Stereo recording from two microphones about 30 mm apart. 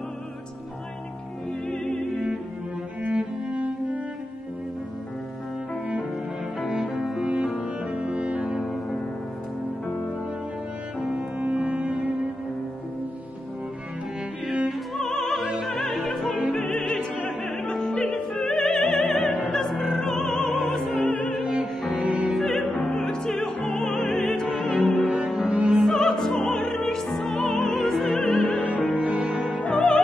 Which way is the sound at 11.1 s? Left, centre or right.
Right.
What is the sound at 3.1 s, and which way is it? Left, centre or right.
Cello, right.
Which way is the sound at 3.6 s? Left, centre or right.
Right.